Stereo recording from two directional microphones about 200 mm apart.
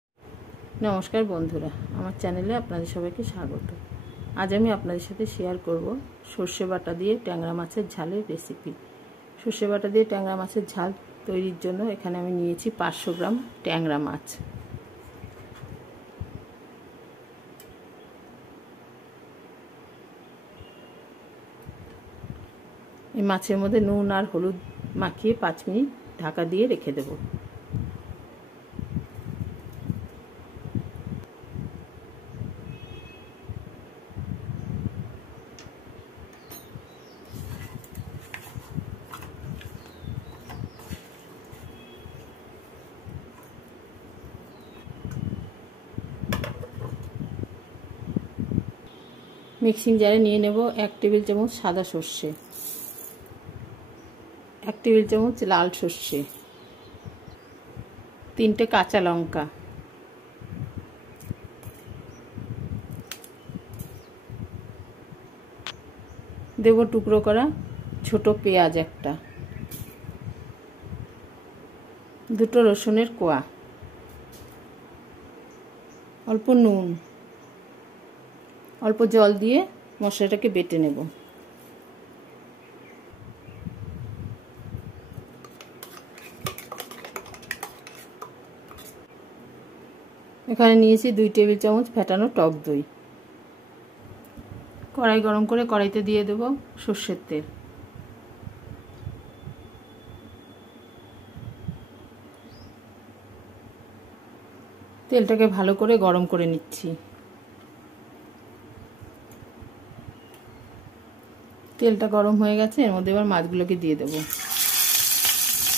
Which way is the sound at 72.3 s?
5° right (ahead or behind).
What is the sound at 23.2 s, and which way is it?
Speech, 5° right (ahead or behind).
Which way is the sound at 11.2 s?
10° right (ahead or behind).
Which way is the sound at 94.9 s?
10° right (ahead or behind).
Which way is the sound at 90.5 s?
15° right (ahead or behind).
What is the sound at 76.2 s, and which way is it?
A woman's voice, 30° right (ahead or behind).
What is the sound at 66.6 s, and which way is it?
A woman's voice, 10° right (ahead or behind).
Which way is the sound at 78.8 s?
15° right (ahead or behind).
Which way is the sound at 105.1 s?
20° right (ahead or behind).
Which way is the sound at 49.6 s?
20° right (ahead or behind).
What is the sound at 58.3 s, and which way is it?
A woman's voice, 5° right (ahead or behind).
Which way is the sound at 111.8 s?
20° right (ahead or behind).